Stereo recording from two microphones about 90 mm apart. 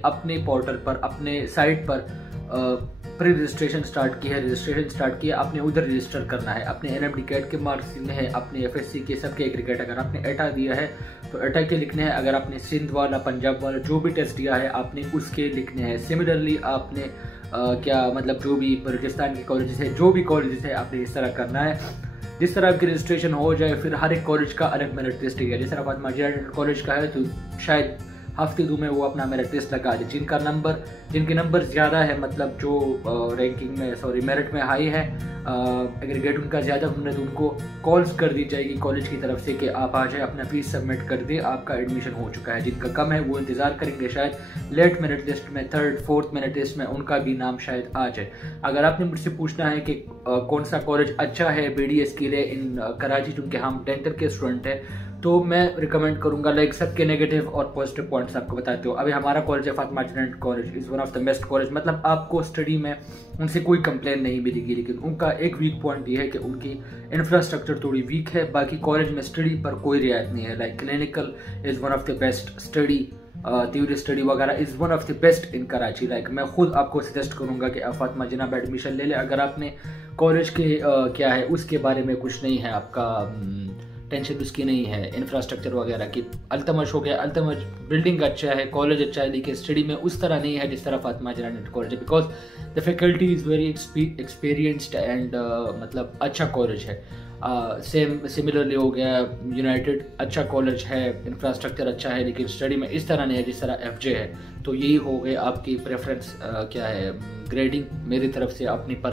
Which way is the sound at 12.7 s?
20° left (ahead or behind).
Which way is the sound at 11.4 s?
20° left (ahead or behind).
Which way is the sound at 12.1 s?
5° left (ahead or behind).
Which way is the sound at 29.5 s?
15° left (ahead or behind).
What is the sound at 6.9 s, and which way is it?
Speech, centre (ahead or behind).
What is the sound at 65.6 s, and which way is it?
Speech, 30° left (ahead or behind).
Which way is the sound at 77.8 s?
Centre (ahead or behind).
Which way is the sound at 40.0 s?
25° left (ahead or behind).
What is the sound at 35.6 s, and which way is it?
Speech, centre (ahead or behind).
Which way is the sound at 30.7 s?
20° left (ahead or behind).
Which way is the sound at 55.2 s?
25° left (ahead or behind).